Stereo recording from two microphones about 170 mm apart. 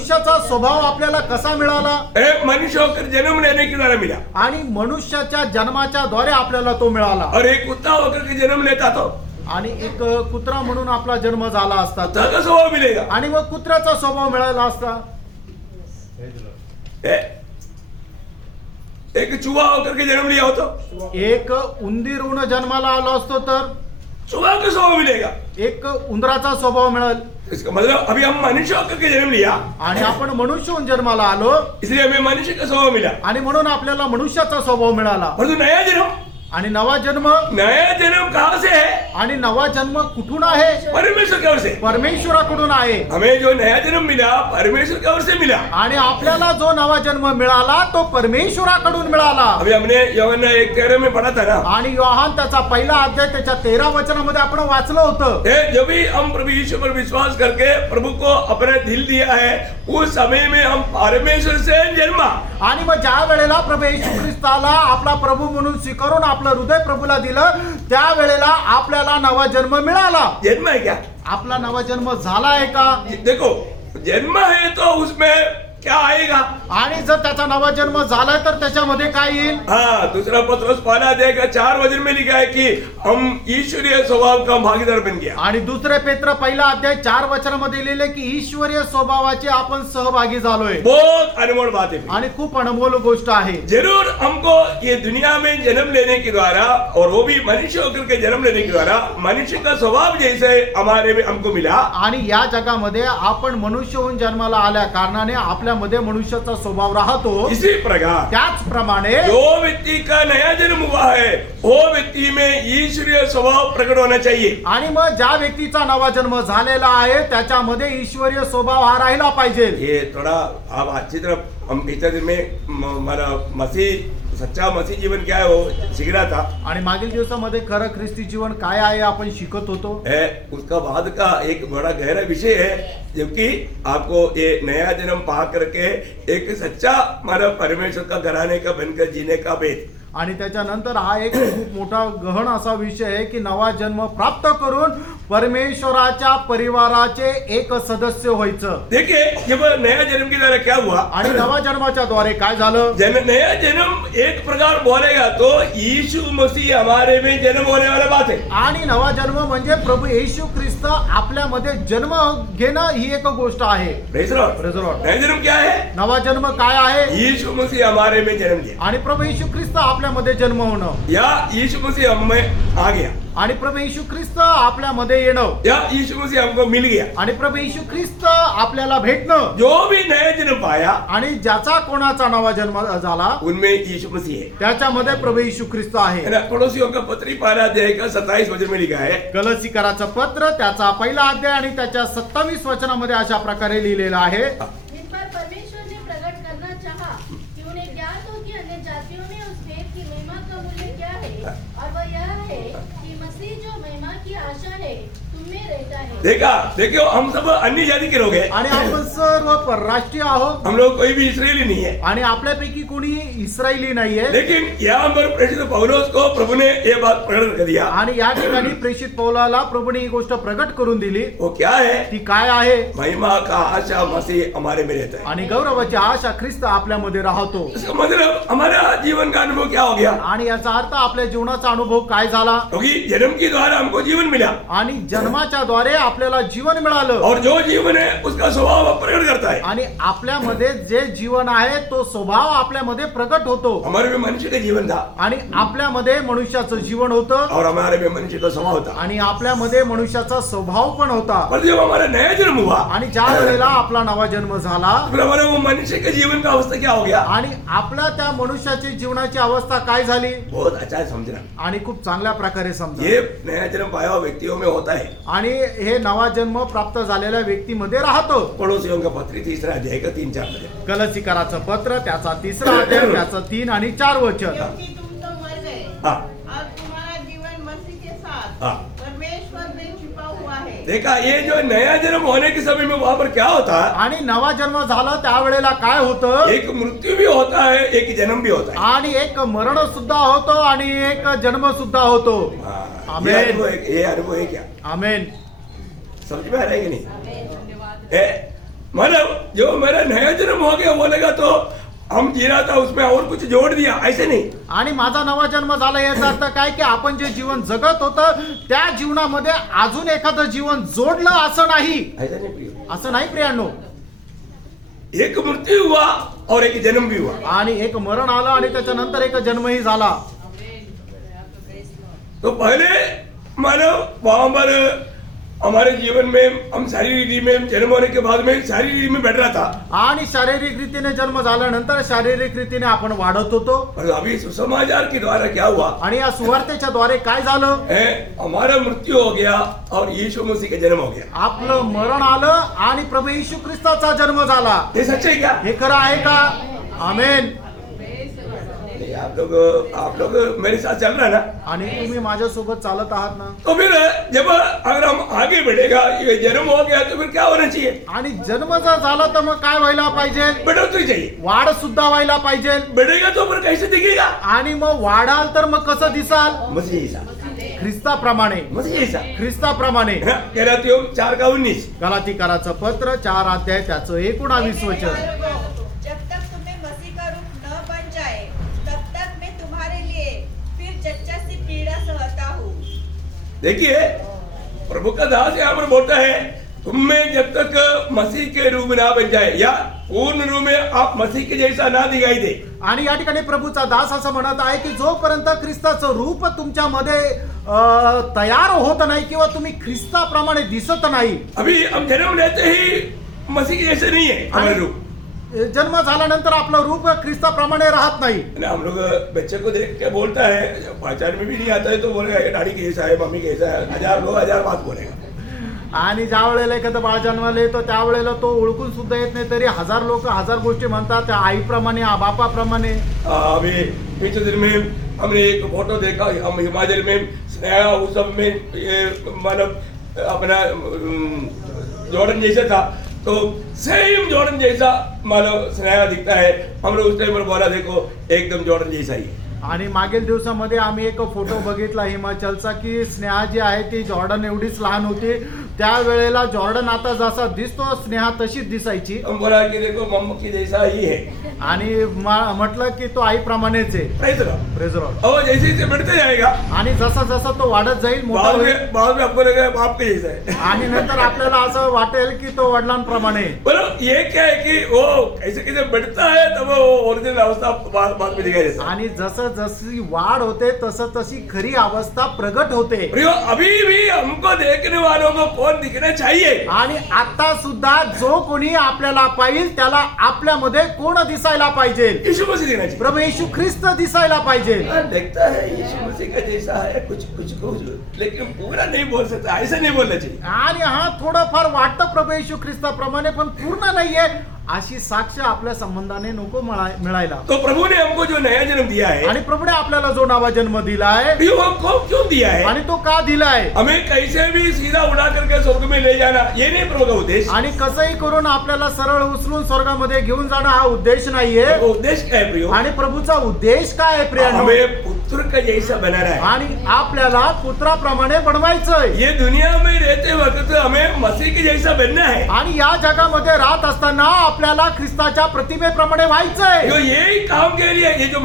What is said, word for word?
मनुष्याचा स्वभाव आपल्याला कसा मिळाला? मनुष्य होकर जन्म लेने के द्वारा मिला, आणि मनुष्याच्या जन्माच्या द्वारे आपल्याला तो मिळाला. और एक कुत्ता होकर के जन्म लेता तो, आणि एक कुत्रा म्हणून आपला जन्म झाला असता तर स्वभाव मिळेगा, आणि मग कुत्र्याचा स्वभाव मिळाला असता. एक चूहा होकर के जन्म लिया होता, एक उंदीर होऊन जन्माला आलो असतो तर चूहा का स्वभाव मिलेगा, एक उंदराचा स्वभाव मिळेल. इसका मतलब अभी हम मनुष्य होकर के जन्म लिया, आणि आपण मनुष्य होऊन जन्माला आलो, इसलिए हमें मनुष्य का स्वभाव मिला, आणि म्हणून आपल्याला मनुष्याचा स्वभाव मिळाला. परंतु नया जन्म, आणि नवा जन्म, नया जन्म कहां से है? आणि नवा जन्म कुठून आहे? परमेश्वर की ओर से, परमेश्वराकडून आहे. हमें जो नया जन्म मिला परमेश्वर की ओर से मिला, आणि आपल्याला जो नवा जन्म मिळाला तो परमेश्वराकडून मिळाला. अभी हमने यूहन्ना एक तेरह में पढ़ा था ना, आणि योहान त्याचा पहिला अध्याय त्याच्या तेरा वचनामध्ये आपण वाचलं होतं. जब भी हम प्रभु यीशु पर विश्वास करके प्रभु को अपना दिल दिया है, उस समय में हम परमेश्वर से जन्मा, आणि मग ज्या वेळेला प्रभू येशू ख्रिस्ताला आपला प्रभू म्हणून स्वीकारून आपलं हृदय प्रभूला दिलं, त्या वेळेला आपल्याला नवा जन्म मिळाला. जन्म है क्या? आपला नवा जन्म झाला आहे का? देखो, जन्म है तो उसमें क्या आएगा, आणि जर त्याचा नवा जन्म झाला तर त्याच्यामध्ये काय येईल? हाँ, दूसरा पत्रोस पहला देगा चार वचन में लिखा है कि हम ईश्वरीय स्वभाव का भागीदार बन गया, आणि दुसरे पेत्र पहिला अध्याय चार वचनामध्ये लिहिले की ईश्वरीय स्वभावाचे आपण सहभागी झालोय. बहुत अनमोल बात है, आणि खूप अनमोल गोष्ट आहे. जरूर हमको ये दुनिया में जन्म लेने के द्वारा, और वो भी मनुष्य होकर के जन्म लेने के द्वारा, मनुष्य का स्वभाव जैसे हमारे में हमको मिला, आणि या जगामध्ये आपण मनुष्य होऊन जन्माला आल्या कारणाने आपल्या मध्ये मनुष्याचा स्वभाव राहतो. इसी प्रकार त्याचप्रमाणे जो व्यक्ति का नया जन्म हुआ है वो व्यक्ति में ईश्वरीय स्वभाव प्रकट होना चाहिए, आणि मग ज्या व्यक्तीचा नवा जन्म झालेला आहे त्याच्यामध्ये ईश्वरीय स्वभाव हा राहिला पाहिजे. ये थोड़ा आप अच्छी तरह हम इधर में हमारा मसीह सच्चा मसीह जीवन क्या है वो सीख रहा था, आणि मागील दिवसामध्ये खरं ख्रिस्ती जीवन काय आहे आपण शिकत होतो. उसका बाद का एक बड़ा गहरा विषय है, जबकि आपको ये नया जन्म पा करके एक सच्चा हमारा परमेश्वर का घराने का बनकर जीने का भेद, आणि त्याच्यानंतर हा एक खूप मोठा गहन असा विषय आहे की नवा जन्म प्राप्त करून परमेश्वराच्या परिवाराचे एक सदस्य व्हायचं. देखिए, जब नया जन्म के द्वारा क्या हुआ, आणि नवा जन्माच्या द्वारे काय झालं? जन नया जन्म एक प्रकार बोलेगा तो यीशु मसीह हमारे में जन्म होने वाला बात है, आणि नवा जन्म म्हणजे प्रभू येशू ख्रिस्त आपल्यामध्ये जन्म घेणं ही एक गोष्ट आहे. Praise Lord, praise Lord. नया जन्म क्या है? नवा जन्म काय आहे? यीशु मसीह हमारे में जन्म लिया, आणि प्रभू येशू ख्रिस्त आपल्यामध्ये जन्म होणं, या यीशु मसीह हम में आ गया, आणि प्रभू येशू ख्रिस्त आपल्यामध्ये येणं, या यीशु मसीह हमको मिल गया, आणि प्रभू येशू ख्रिस्त आपल्याला भेटणं. जो भी नया जन्म पाया, आणि ज्याचा कोणाचा नवा जन्म झाला उनमें यीशु मसीह है, त्याच्यामध्ये प्रभू येशू ख्रिस्त आहे. कोलोसियों का पत्री पहला अध्याय का सत्ताईस वचन में लिखा है, कलसीकराचं पत्र त्याचा पहिला अध्याय आणि त्याच्या सत्तावीस वचनामध्ये अशा प्रकारे लिहिलेलं आहे. परमेश्वर ने प्रकट करना चाहा कि उन्हें ज्ञात हो कि अन्य जातियों में उस भेद की महिमा का मूल्य क्या है, और वह यह है कि मसीह जो महिमा की आशा है तुम्हें रहता है. देखा, देखो हम सब अन्य जाति के लोग हैं, आणि आपण सर्व परराष्ट्रीय आहोत. हम लोग कोई भी इस्राएली नहीं है, आणि आपल्यापैकी कोणी इस्रायली नाहीये. लेकिन यहाँ पर प्रेषित पौलुस को प्रभु ने ये बात प्रकट कर दिया, आणि या ठिकाणी प्रेषित पौलाला प्रभूने ही गोष्ट प्रकट करून दिली. वो क्या है? ती काय आहे? महिमा का आशा मसीह हमारे में रहता है, आणि गौरवाची आशा ख्रिस्त आपल्यामध्ये राहतो. इसका मतलब हमारा जीवन का अनुभव क्या हो गया, आणि याचा अर्थ आपल्या जीवनाचा अनुभव काय झाला? क्योंकि जन्म के द्वारा हमको जीवन मिला, आणि जन्माच्या द्वारे आपल्याला जीवन मिळालं, और जो जीवन है उसका स्वभाव प्रकट करता है, आणि आपल्यामध्ये जे जीवन आहे तो स्वभाव आपल्यामध्ये प्रकट होतो. हमारे में मनुष्य का जीवन था, आणि आपल्यामध्ये मनुष्याचं जीवन होतं, और हमारे में मनुष्य का स्वभाव होता, आणि आपल्यामध्ये मनुष्याचा स्वभाव पण होता. पर जब हमारा नया जन्म हुआ, आणि ज्या वेळेला आपला नवा जन्म झाला, हमारा वो मनुष्य के जीवन का अवस्था क्या हो गया, आणि आपल्या त्या मनुष्याची जीवनाची अवस्था काय झाली? बहुत अच्छा है समझना, आणि खूप चांगल्या प्रकारे समजा. ये नया जन्म पाया हुआ व्यक्तियों में होता है, आणि हे नवा जन्म प्राप्त झालेल्या व्यक्तीमध्ये राहतो. कोलोसियों का पत्र तिसरा अध्याय का तीन चार मध्ये, कलसीकराचं पत्र त्याचा तिसरा अध्याय त्याचं तीन आणि चार वचन. परमेश्वर में छिपा हुआ है। देखा, ये जो नया जन्म होने के समय में वहां पर क्या होता है, आणि नवा जन्म झाला त्यावेळेला काय होतं, एक मृत्यू भी होता है, एक जन्म भी होता है, आणि एक मरण सुद्धा होतो आणि एक जन्म सुद्धा होतो। आमेन। ये अनुभव है, ये अनुभव है क्या? आमेन। समझ में आ रहा है कि नहीं? मतलब जो मेरा नया जन्म हो गया बोलेगा तो हम जी रहा था उसमें और कुछ जोड़ दिया, ऐसे नहीं। आणि माझा नवा जन्म झाला याचा अर्थ काय की आपण जे जीवन जगत होतं त्या जीवनामध्ये अजून एखादं जीवन जोडलं असं नाही, असं नाही प्रियांनो। एक मृत्यू हुआ और एक जन्म भी हुआ, आणि एक मरण आलं आणि त्याच्यानंतर एक जन्मही झाला। तो पहले मानव वहां पर हमारे जीवन में हम शारीरिक रीति में जन्म होने के बाद में शारीरिक रीति में बैठ रहा था, आणि शारीरिक रीतीने जन्म झाल्यानंतर शारीरिक रीतीने आपण वाढत होतो। पर अभी सुसमाचार के द्वारा क्या हुआ, आणि या सुवार्तेच्या द्वारे काय झालं, हमारा मृत्यू हो गया और यीशु मसीह का जन्म हो गया। आपलं मरण आलं आणि प्रभू येशू ख्रिस्ताचा जन्म झाला। हे सच आहे क्या? हे खरं आहे का? आमेन। आप लोग आप लोग मेरे साथ चल रहा है ना, आणि तुम्ही माझ्या सोबत चालत आहात ना। तो फिर जब अगर हम आगे बढ़ेगा, ये जन्म हो गया तो फिर क्या होना चाहिए, आणि जन्म जर झाला तर मग काय व्हायला पाहिजे, बढ़ोतरी चाहिए, वाढ सुद्धा व्हायला पाहिजे। बढ़ेगा तो फिर कैसे दिखेगा, आणि मग वाढाल तर मग कसं दिसाल, मसीह ख्रिस्ताप्रमाणे, मसीह ख्रिस्ताप्रमाणे। गलातियों चार का उन्नीस, गलातीकराचं पत्र चार अध्याय त्याचं एकोणावीस वचन। देखिए, प्रभु का दास यहाँ पर बोलता है, तुम में जब तक मसीह के रूप ना बन जाए या पूर्ण रूप में आप मसीह के जैसा ना दिखाई दे, आणि या ठिकाणी प्रभूचा दास असं म्हणत आहे की जोपर्यंत ख्रिस्ताचं रूप तुमच्यामध्ये तयार होत नाही किंवा तुम्ही ख्रिस्ताप्रमाणे दिसत नाही, अभी हम जन्म लेते ही मसीह के जैसे नहीं है हमारा रूप, जन्म झाल्यानंतर आपलं रूप ख्रिस्ताप्रमाणे राहत नाही। हम लोग बच्चे को देख के बोलता है, पहचान में भी नहीं आता है तो बोलेगा ये दाढ़ी कैसा है, मम्मी कैसा है, हजार लोग हजार बात बोलेगा। आणि ज्या वेळेला एखादं बाळ जन्माला येतो त्यावेळेला तो ओळखून सुद्धा येत नाही तरी हजार लोक हजार गोष्टी म्हणतात, त्या आईप्रमाणे बापाप्रमाणे। अभी पिछले दिन में हमने एक फोटो देखा, हम हिमाचल में स्नेहा उत्सव में मतलब अपना जॉर्डन जैसा था, तो सेम जॉर्डन जैसा मानव स्नेहा दिखता है। हम लोग उस टाइम पर बोला देखो एकदम जॉर्डन जैसा ही। आणि मागील दिवसामध्ये आम्ही एक फोटो बघितला हिमाचलचा की स्नेहा जी आहे ती जॉर्डन एवढीच लहान होती, त्यावेळेला जॉर्डन आता जसा दिसतो स्नेहा तशीच दिसायची। हम बोला की देखो मम्मा की जैसा ही है, आणि म्हटलं की तो आईप्रमाणेच आहे। Praise Lord, praise Lord. और जैसे जैसे बढ़ते जाएगा, आणि जसा जसा तो वाढत जाईल मोठा होईल, बाद में आपको लगेगा बाप के जैसा है, आणि नंतर आपल्याला असं वाटेल की तो वडिलांप्रमाणे। बरोबर, ये क्या है कि वो कैसे कैसे बढ़ता है तब वो ओरिजिनल अवस्था बाद में दिखाई देता है, आणि जसं जशी वाढ होते तसं तशी खरी अवस्था प्रगट होते। अभी भी हमको देखने वालों को कौन दिखना चाहिए, आणि आता सुद्धा जो कोणी आपल्याला पाहिजे त्याला आपल्यामध्ये कोण दिसायला पाहिजे, यीशु मसीह दिसना चाहिए, प्रभू येशू ख्रिस्त दिसायला पाहिजे। देखता है यीशु मसीह का जैसा है कुछ कुछ कुछ, लेकिन पूरा नहीं बोल सकता, ऐसा नहीं बोलना चाहिए। आणि हा थोडंफार वाटतं प्रभू येशू ख्रिस्ताप्रमाणे पण पूर्ण नाहीये, अशी साक्ष आपल्या संबंधाने नको मिळायला। तो प्रभु ने हमको जो नया जन्म दिया है, आणि प्रभुने आपल्याला जो नवा जन्म दिला है, तो हमको क्यों दिया है, आणि तो का दिला है, हमें कैसे भी सीधा उड़ा करके स्वर्ग में ले जाना, ये नहीं प्रभु का उद्देश्य। आणि कसंही करून आपल्याला सरळ उचलून स्वर्गामध्ये घेऊन जाणं हा उद्देश नाहीये। उद्देश काय प्रियो, आणि प्रभूचा उद्देश काय आहे प्रियांनो, हमें पुत्र का जैसा बनाना है, आणि आपल्याला पुत्राप्रमाणे बनवायचंय। ये दुनिया में रहते वक्त हमें मसीह के जैसा बनना है, आणि या जगामध्ये राहत असताना आपल्याला ख्रिस्ताच्या प्रतिमेप्रमाणे व्हायचंय। यही काम के लिए ये जो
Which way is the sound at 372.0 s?
10° left (ahead or behind).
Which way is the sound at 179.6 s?
20° right (ahead or behind).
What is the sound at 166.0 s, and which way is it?
A man's voice, 10° left (ahead or behind).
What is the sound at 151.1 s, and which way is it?
A man's voice, 15° left (ahead or behind).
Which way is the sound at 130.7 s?
20° right (ahead or behind).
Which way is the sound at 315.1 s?
20° right (ahead or behind).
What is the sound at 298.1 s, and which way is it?
A man's voice, 20° right (ahead or behind).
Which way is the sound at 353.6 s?
20° right (ahead or behind).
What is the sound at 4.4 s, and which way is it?
Speech, 15° left (ahead or behind).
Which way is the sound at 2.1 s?
20° right (ahead or behind).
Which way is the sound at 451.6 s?
10° left (ahead or behind).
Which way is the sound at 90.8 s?
20° right (ahead or behind).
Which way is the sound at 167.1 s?
20° right (ahead or behind).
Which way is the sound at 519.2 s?
20° right (ahead or behind).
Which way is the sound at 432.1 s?
25° right (ahead or behind).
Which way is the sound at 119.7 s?
20° right (ahead or behind).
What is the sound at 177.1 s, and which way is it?
A man's voice, 10° left (ahead or behind).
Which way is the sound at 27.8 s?
20° right (ahead or behind).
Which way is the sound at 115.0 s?
10° left (ahead or behind).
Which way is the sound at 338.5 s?
25° right (ahead or behind).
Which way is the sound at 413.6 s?
25° right (ahead or behind).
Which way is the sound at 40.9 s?
20° right (ahead or behind).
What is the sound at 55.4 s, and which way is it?
A man's voice, 20° right (ahead or behind).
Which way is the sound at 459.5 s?
20° right (ahead or behind).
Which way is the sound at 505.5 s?
25° right (ahead or behind).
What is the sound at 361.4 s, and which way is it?
Speech, 10° left (ahead or behind).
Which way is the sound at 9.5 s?
10° left (ahead or behind).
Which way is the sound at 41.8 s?
10° left (ahead or behind).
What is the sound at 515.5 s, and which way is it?
Speech, 20° right (ahead or behind).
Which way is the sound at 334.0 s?
20° right (ahead or behind).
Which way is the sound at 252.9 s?
15° left (ahead or behind).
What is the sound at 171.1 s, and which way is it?
A man's voice, 20° right (ahead or behind).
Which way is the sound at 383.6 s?
20° right (ahead or behind).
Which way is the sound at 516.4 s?
10° left (ahead or behind).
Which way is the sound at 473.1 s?
20° right (ahead or behind).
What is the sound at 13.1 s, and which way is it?
Speech, 10° left (ahead or behind).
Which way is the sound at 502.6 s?
10° left (ahead or behind).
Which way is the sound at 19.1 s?
20° right (ahead or behind).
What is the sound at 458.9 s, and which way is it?
A man's voice, 20° right (ahead or behind).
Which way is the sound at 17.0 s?
20° right (ahead or behind).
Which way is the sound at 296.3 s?
20° right (ahead or behind).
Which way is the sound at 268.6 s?
20° right (ahead or behind).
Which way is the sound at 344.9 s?
20° right (ahead or behind).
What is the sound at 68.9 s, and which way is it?
Speech, 15° left (ahead or behind).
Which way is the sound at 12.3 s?
20° right (ahead or behind).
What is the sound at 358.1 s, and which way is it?
Speech, 10° left (ahead or behind).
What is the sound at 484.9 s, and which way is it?
A man's voice, 20° right (ahead or behind).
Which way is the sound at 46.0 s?
10° left (ahead or behind).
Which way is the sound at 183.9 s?
20° right (ahead or behind).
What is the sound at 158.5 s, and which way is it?
A man's voice, 10° left (ahead or behind).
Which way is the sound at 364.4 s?
10° left (ahead or behind).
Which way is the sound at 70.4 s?
15° right (ahead or behind).